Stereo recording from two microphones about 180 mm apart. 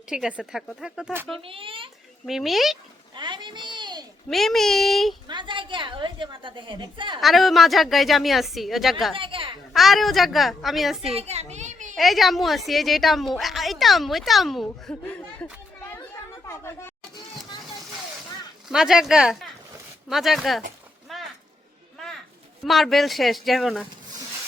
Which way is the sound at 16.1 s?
15° left (ahead or behind).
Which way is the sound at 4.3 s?
Centre (ahead or behind).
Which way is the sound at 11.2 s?
35° right (ahead or behind).